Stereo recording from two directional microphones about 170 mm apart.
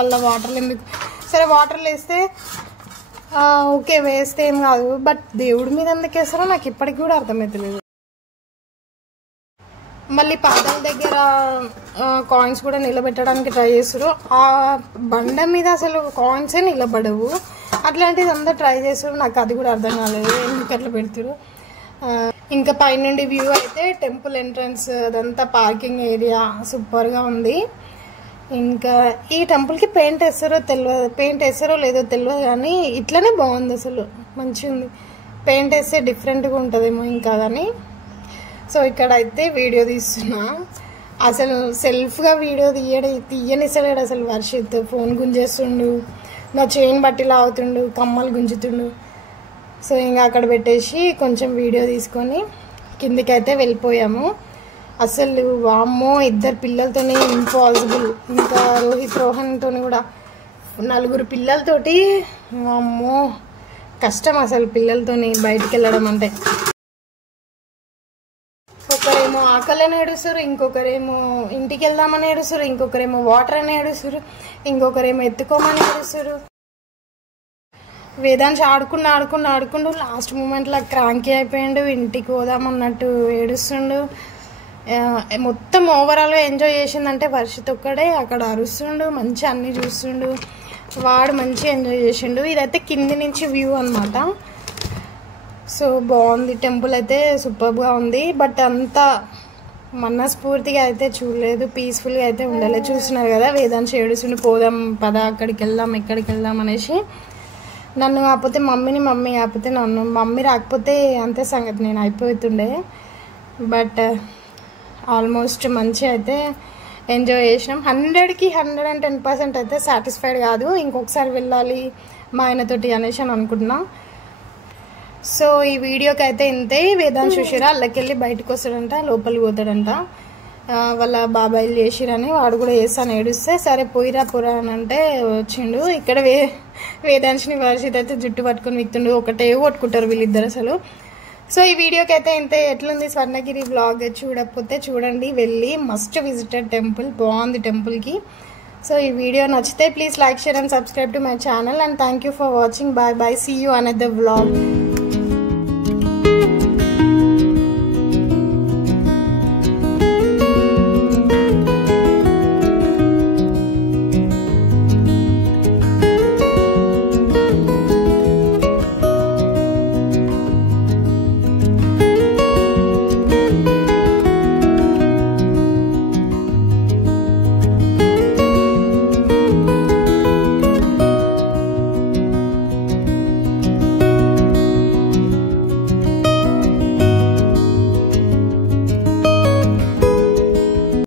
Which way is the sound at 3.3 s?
35° left (ahead or behind).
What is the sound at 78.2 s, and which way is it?
Speech, 45° left (ahead or behind).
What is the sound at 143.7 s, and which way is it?
A woman's voice, 50° left (ahead or behind).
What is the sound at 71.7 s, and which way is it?
A woman's voice, 45° left (ahead or behind).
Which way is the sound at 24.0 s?
45° left (ahead or behind).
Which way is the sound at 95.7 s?
40° left (ahead or behind).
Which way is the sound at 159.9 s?
Centre (ahead or behind).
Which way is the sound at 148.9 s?
40° left (ahead or behind).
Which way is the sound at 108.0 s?
45° left (ahead or behind).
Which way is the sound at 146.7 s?
40° left (ahead or behind).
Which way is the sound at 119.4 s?
40° left (ahead or behind).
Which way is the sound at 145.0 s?
45° left (ahead or behind).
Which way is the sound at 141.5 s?
45° left (ahead or behind).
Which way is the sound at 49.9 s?
45° left (ahead or behind).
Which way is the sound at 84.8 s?
45° left (ahead or behind).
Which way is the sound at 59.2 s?
35° left (ahead or behind).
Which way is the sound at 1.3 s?
40° left (ahead or behind).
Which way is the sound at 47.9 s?
45° left (ahead or behind).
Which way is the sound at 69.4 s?
50° left (ahead or behind).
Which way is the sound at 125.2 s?
45° left (ahead or behind).